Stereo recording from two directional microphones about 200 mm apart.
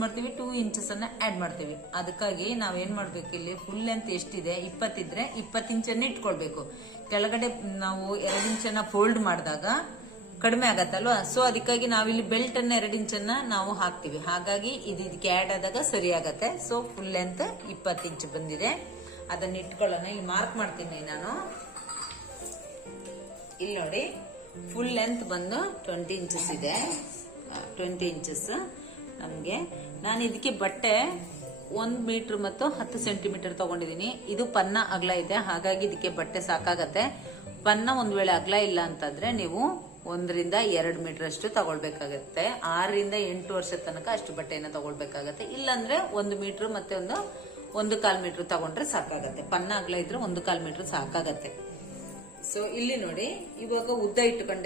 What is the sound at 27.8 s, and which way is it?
A woman's voice, 35° left (ahead or behind).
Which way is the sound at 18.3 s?
20° left (ahead or behind).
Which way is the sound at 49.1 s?
30° left (ahead or behind).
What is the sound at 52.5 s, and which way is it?
A woman's voice, 45° left (ahead or behind).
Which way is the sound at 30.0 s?
30° left (ahead or behind).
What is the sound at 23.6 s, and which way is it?
A woman's voice, 40° left (ahead or behind).